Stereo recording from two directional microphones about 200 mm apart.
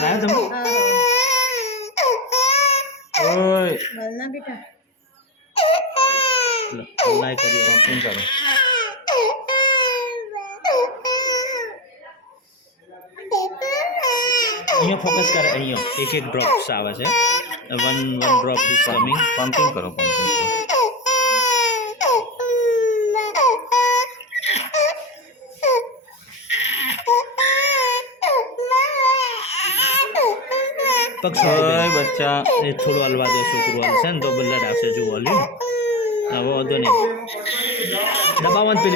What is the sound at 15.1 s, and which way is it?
Speech, 40° left (ahead or behind).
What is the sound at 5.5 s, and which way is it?
Baby cry, 30° left (ahead or behind).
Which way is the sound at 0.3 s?
35° left (ahead or behind).